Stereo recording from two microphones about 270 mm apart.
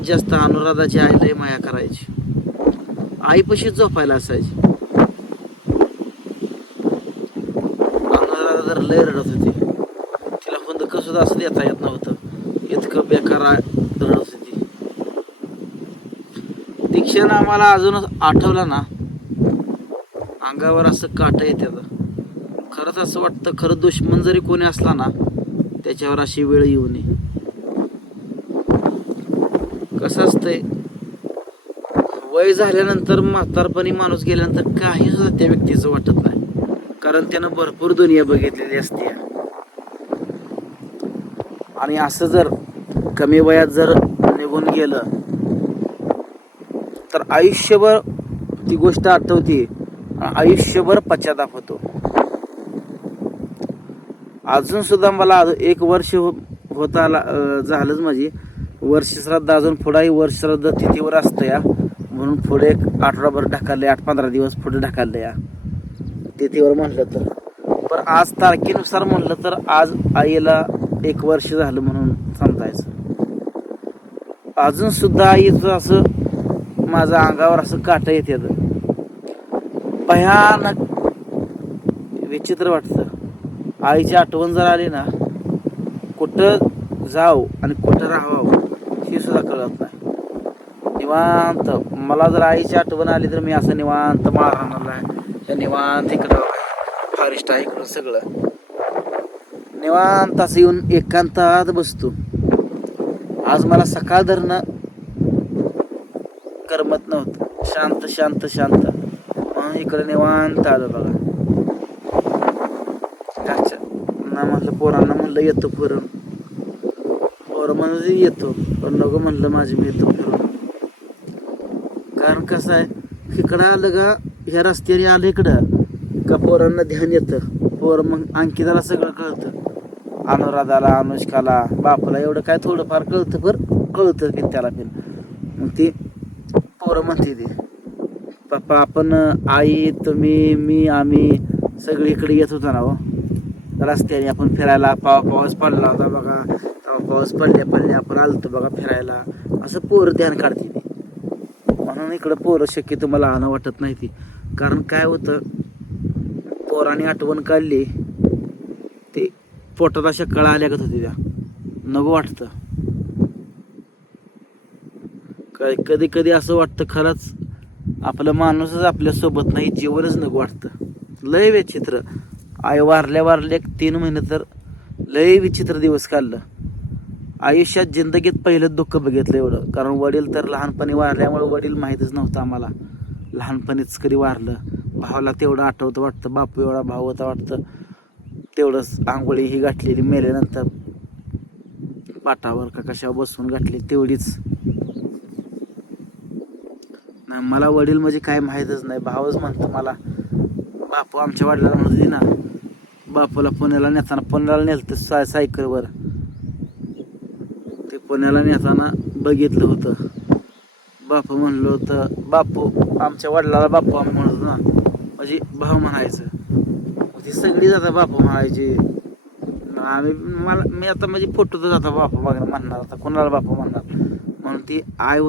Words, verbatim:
जास्त अनुराधाची आई लय माया करायची, आईपाशी झोपायला असायची. अनुराधा तर लय रडत होती, तिला हुंदक सुद्धा असं देता येत नव्हतं, इतकं बेकार रडत होती. ती क्षण आम्हाला अजून आठवला ना अंगावर असं काटा येते. खरंच असं वाटतं खरं दुश्मन जरी कोणी असला ना त्याच्यावर अशी वेळ येऊ नये. कसं असतंय वय झाल्यानंतर म्हातारपणी माणूस गेल्यानंतर काही सुद्धा त्या व्यक्तीचं वाटत नाही, कारण त्यानं भरपूर दुनिया बघितलेली असते. आणि असं जर कमी वयात जर निघून गेलं तर आयुष्यभर ती गोष्ट आठवते, आयुष्यभर पश्चाताप होतो. अजून सुद्धा मला एक वर्ष होत आला झालंच, माझी वर्ष श्राद्ध अजून पुढे वर्ष श्राद्ध तिथीवर असतं या, म्हणून पुढे एक आठवडाभर ढकलले, आठ पंधरा दिवस पुढे ढकलले या तिथीवर म्हणलं तर. पण आज तारखेनुसार म्हणलं तर आज आईला एक वर्ष झालं म्हणून समजायचं. अजून सुद्धा आईचं असं माझ्या अंगावर असं काटा येते, भयानक विचित्र वाटतं. आईची आठवण जर आली ना कुठं जाऊ आणि कुठं राहावं हे सुद्धा कळत नाही. निवांत मला जर आईची आठवण आली तर मी असं निवांत माळरानाला आहे, निवांत इकडं फॉरेस्ट आहे, इकडं सगळं निवांत असं येऊन एकांतात बसतो. आज मला सकाळ धरणं करमत नव्हतं, शांत शांत शांत म्हणून इकडे निवांत आलं बघा. ना म्हणलं पोरांना म्हणलं येतो फिरून, पोरं म्हणजे येतो पण नको म्हणलं माझी मी येतो फिरून. कारण कसं आहे इकडं आलं का ह्या रस्त्याने आलं इकडं का पोरांना ध्यान येतं. पोरं मग अंकिताला सगळं कळतं, अनुराधाला अनुष्काला बापाला एवढं काय थोडंफार कळतं, बरं कळतं की त्याला पण. मग ती पोरं म्हणते ती पप्पा आपण आई तुम्ही मी आम्ही सगळी इकडे येत होतो ना हो रस्त्याने, आपण फिरायला. पाव पाऊस पडला होता बघा, पाऊस पडल्या पडल्या आपण आलतो बघा फिरायला, असं पोरं ध्यान काढते ती. म्हणून इकडं पोरं शक्यतो मला आणं वाटत नाही ती. कारण काय होतं पोराने आठवण काढली ते पोटात अशा कळा आल्यागत होती, त्या नको वाटतं. कधी कधी असं वाटतं खरंच आपलं माणूसच आपल्या सोबत नाही, जीवनच नको वाटतं. लय विचित्र. आई वारल्या वारल्या तीन महिने तर लय विचित्र दिवस काढलं. आयुष्यात जिंदगीत पहिलं दुःख बघितलं एवढं, कारण वडील तर लहानपणी वारल्यामुळे वडील माहीतच नव्हतं आम्हाला, लहानपणीच कधी वारलं. भावाला तेवढं आठवतं वाटतं, बापू एवढा भाव होता वाटतं, तेवढंच आंघोळी ही गाठलेली मेल्यानंतर पाटावर का कशावर बसून गाठली तेवढीच. मला वडील म्हणजे काय माहीतच नाही, भावच म्हणतो मला. बापू आमच्या वडिलाला म्हणते ना बापूला पुण्याला नेताना, पुण्याला नेलं साय सायकलवर ते पुण्याला नेताना बघितलं होतं. बापू म्हणलं होतं, बापू आमच्या वडिलाला बापू आम्ही म्हणतो ना, म्हणजे भाऊ म्हणायचं. ती सगळी जाता बापू म्हणायची. आम्ही मला मी आता म्हणजे फोटो तर जाता बापू बघा म्हणणार, आता कोणाला बापू म्हणणार म्हणून ती आई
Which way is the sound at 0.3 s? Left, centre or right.
Centre.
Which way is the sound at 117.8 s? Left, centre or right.
Centre.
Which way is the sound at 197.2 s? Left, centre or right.
Centre.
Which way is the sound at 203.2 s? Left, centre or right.
Centre.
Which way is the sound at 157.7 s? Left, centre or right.
Centre.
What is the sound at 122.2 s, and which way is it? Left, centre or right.
Speech, centre.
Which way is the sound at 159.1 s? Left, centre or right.
Centre.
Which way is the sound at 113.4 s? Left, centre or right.
Centre.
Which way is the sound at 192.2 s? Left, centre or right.
Centre.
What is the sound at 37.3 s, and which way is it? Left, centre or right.
Speech, centre.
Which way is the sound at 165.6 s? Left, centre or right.
Centre.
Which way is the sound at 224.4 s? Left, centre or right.
Centre.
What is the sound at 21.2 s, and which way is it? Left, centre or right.
Speech, centre.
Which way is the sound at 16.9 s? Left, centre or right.
Centre.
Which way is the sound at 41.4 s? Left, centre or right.
Centre.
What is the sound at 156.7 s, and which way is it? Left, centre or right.
Speech, centre.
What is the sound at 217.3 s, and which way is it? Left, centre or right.
Speech, centre.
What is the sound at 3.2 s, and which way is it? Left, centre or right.
Speech, centre.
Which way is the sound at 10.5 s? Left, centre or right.
Centre.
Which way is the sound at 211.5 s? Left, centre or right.
Centre.